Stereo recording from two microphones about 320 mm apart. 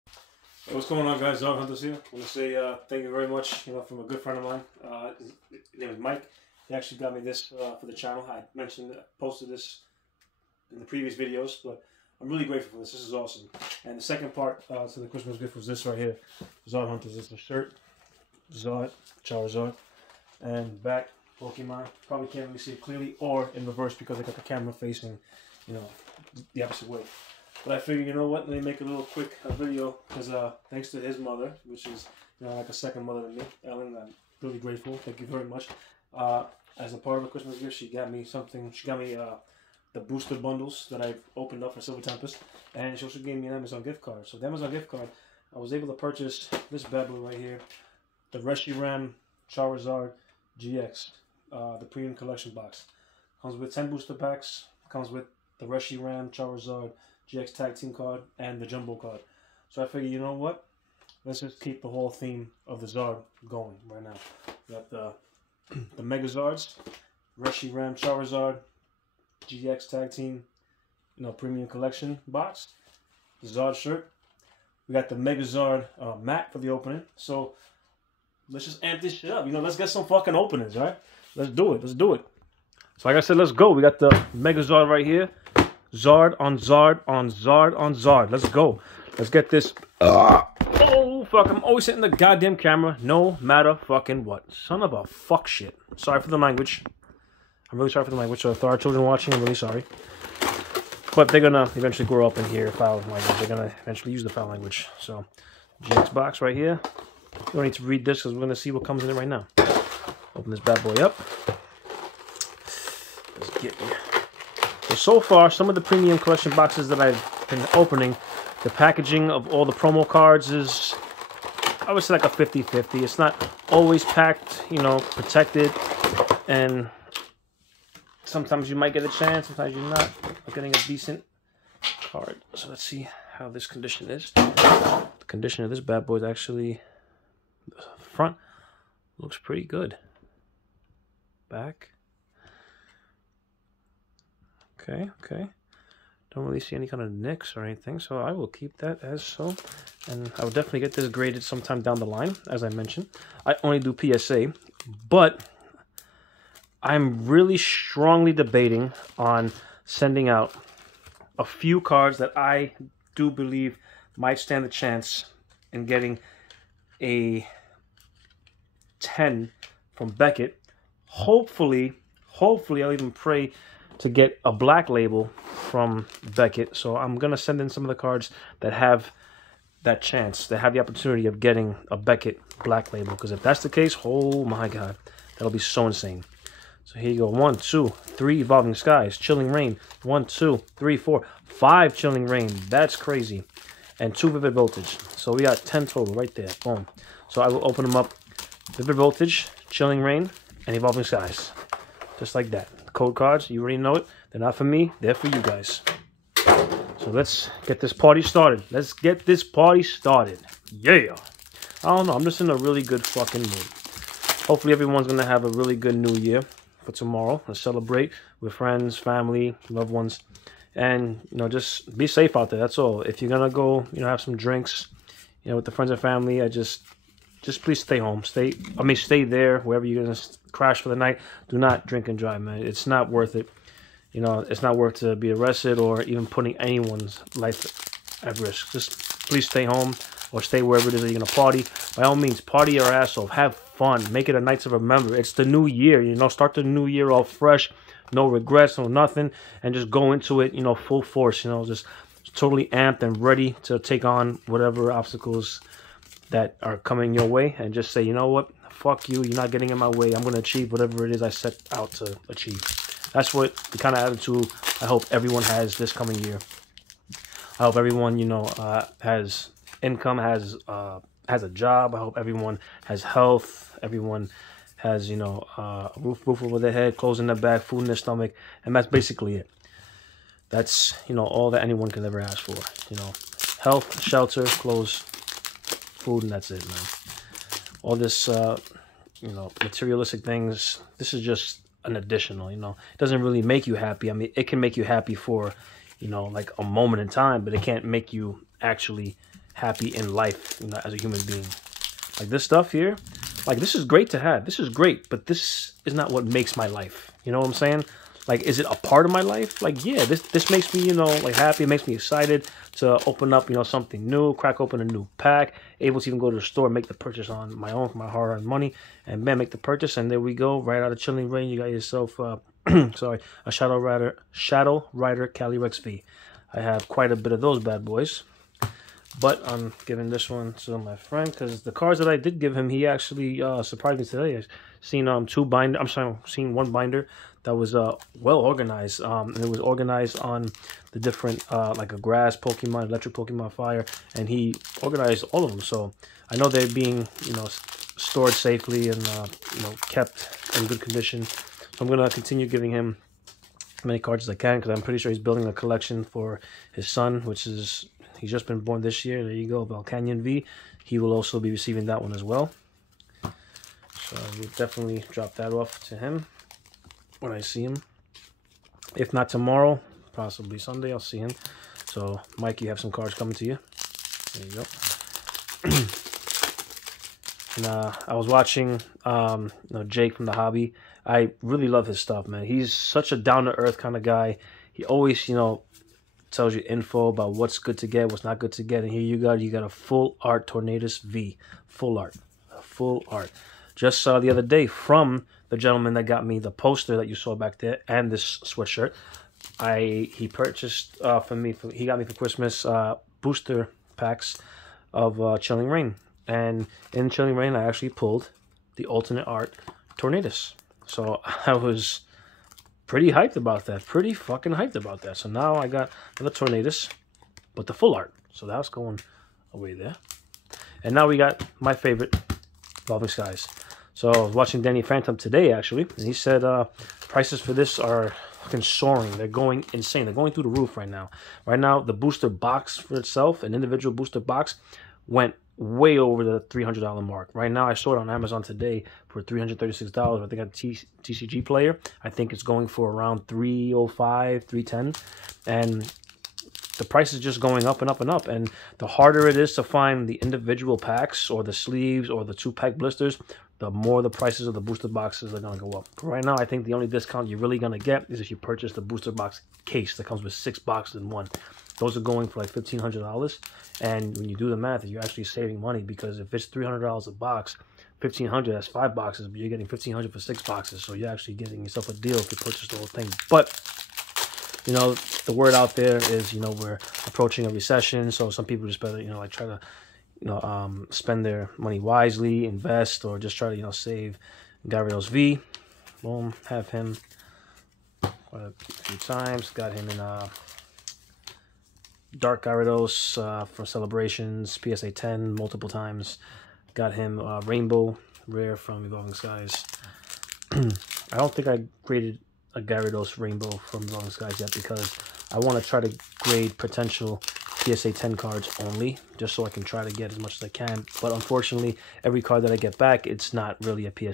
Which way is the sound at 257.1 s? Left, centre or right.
Centre.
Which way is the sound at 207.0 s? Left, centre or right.
Centre.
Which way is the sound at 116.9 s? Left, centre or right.
Centre.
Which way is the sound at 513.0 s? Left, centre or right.
Centre.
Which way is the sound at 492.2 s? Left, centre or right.
Centre.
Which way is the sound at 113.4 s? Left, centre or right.
Centre.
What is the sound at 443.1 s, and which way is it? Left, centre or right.
Speech, centre.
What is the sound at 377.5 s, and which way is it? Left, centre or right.
Speech, centre.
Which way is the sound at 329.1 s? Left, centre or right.
Centre.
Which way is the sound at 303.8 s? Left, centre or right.
Centre.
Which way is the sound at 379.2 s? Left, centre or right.
Centre.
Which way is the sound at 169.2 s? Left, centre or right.
Centre.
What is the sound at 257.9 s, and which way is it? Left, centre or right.
Speech, centre.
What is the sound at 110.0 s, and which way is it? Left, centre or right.
Speech, centre.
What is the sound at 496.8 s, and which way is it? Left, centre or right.
Speech, centre.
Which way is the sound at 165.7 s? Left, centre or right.
Centre.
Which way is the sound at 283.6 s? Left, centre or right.
Centre.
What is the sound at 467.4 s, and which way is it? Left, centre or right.
Speech, centre.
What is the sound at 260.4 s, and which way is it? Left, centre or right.
Speech, centre.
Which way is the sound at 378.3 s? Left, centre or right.
Centre.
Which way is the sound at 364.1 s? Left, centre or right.
Centre.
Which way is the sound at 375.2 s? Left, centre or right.
Centre.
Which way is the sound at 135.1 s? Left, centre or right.
Centre.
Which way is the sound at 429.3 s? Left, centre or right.
Centre.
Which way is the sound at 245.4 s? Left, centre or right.
Centre.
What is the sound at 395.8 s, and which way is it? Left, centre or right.
Speech, centre.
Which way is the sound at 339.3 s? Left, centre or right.
Centre.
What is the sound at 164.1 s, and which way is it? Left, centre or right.
Speech, centre.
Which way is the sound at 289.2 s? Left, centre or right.
Centre.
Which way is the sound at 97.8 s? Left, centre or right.
Centre.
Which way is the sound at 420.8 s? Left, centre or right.
Centre.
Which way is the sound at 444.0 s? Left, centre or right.
Centre.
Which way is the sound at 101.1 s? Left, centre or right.
Centre.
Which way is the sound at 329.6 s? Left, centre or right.
Centre.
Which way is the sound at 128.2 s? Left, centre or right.
Centre.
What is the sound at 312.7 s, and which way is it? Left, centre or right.
Speech, centre.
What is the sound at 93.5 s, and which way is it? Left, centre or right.
Speech, centre.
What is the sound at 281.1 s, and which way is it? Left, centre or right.
Speech, centre.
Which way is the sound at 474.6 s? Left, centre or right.
Centre.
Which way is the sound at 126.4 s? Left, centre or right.
Centre.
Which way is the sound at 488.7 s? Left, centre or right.
Centre.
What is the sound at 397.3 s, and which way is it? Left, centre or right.
Speech, centre.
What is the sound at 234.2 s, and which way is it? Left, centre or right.
Speech, centre.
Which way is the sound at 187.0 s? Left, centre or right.
Centre.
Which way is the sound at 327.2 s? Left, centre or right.
Centre.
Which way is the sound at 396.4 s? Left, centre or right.
Centre.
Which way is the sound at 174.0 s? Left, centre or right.
Centre.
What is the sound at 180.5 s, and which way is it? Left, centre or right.
Speech, centre.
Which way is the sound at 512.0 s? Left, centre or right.
Centre.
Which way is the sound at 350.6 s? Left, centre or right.
Centre.